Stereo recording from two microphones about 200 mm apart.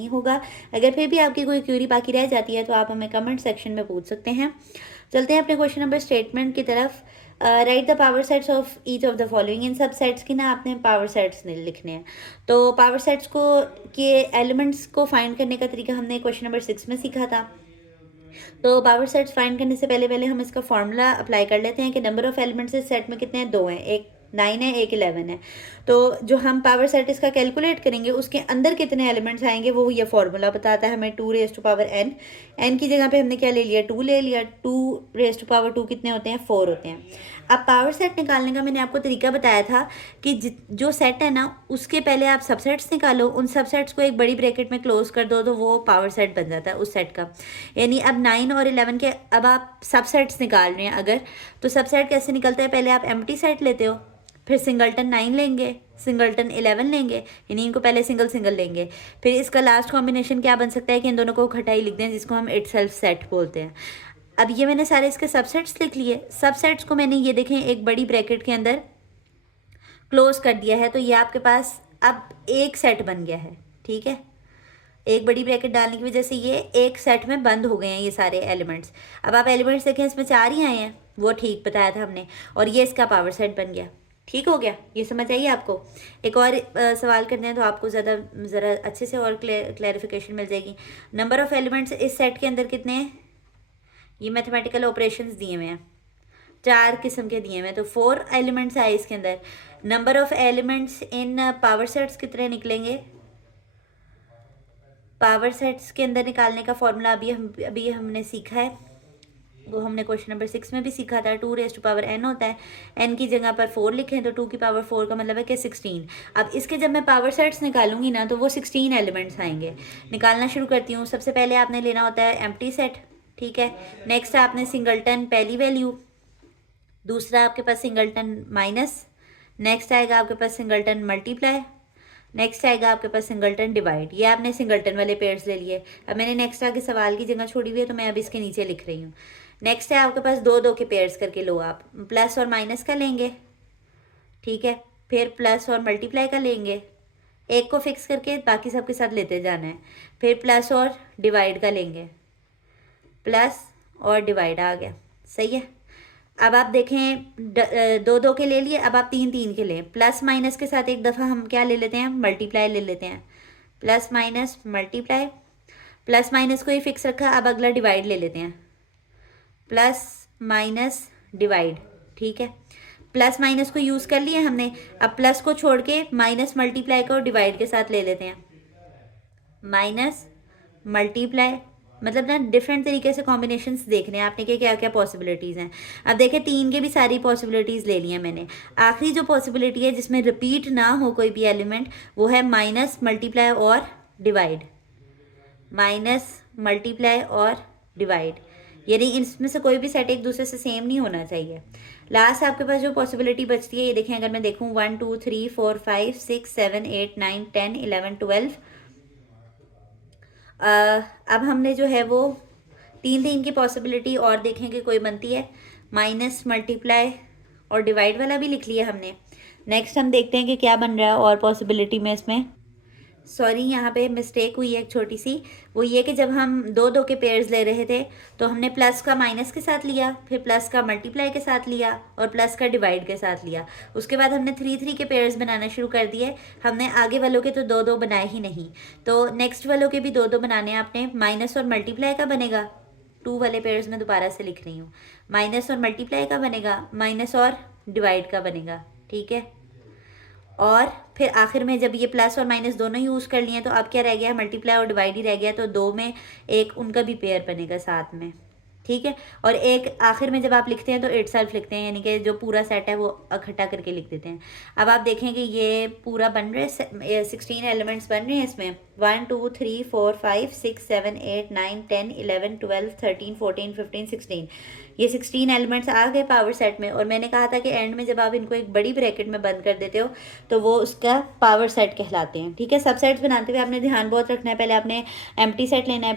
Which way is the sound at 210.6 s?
45° right (ahead or behind).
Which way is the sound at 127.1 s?
55° right (ahead or behind).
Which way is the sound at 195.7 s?
50° right (ahead or behind).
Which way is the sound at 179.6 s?
55° right (ahead or behind).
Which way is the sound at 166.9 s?
55° right (ahead or behind).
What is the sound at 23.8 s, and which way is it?
A woman's voice, 40° right (ahead or behind).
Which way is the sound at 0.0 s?
45° right (ahead or behind).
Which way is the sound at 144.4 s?
50° right (ahead or behind).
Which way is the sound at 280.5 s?
35° right (ahead or behind).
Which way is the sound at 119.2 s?
50° right (ahead or behind).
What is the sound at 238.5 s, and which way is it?
A woman's voice, 55° right (ahead or behind).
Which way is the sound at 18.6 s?
50° right (ahead or behind).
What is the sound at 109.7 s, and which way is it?
Speech, 60° right (ahead or behind).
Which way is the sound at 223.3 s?
50° right (ahead or behind).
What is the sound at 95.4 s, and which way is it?
Speech, 55° right (ahead or behind).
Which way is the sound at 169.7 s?
55° right (ahead or behind).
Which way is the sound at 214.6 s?
55° right (ahead or behind).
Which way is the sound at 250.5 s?
50° right (ahead or behind).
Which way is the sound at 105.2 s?
55° right (ahead or behind).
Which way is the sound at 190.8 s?
55° right (ahead or behind).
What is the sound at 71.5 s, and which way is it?
A woman's voice, 60° right (ahead or behind).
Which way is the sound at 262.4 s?
50° right (ahead or behind).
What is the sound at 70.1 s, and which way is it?
A woman's voice, 60° right (ahead or behind).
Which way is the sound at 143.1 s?
50° right (ahead or behind).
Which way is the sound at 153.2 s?
50° right (ahead or behind).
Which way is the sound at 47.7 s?
60° right (ahead or behind).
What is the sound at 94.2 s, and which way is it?
A woman's voice, 60° right (ahead or behind).